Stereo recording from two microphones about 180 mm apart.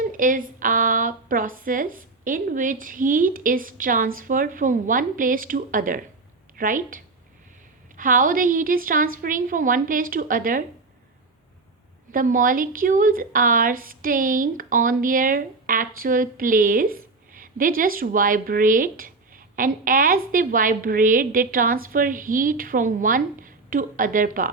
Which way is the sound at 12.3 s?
50° right (ahead or behind).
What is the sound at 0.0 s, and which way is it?
A woman's voice, 50° right (ahead or behind).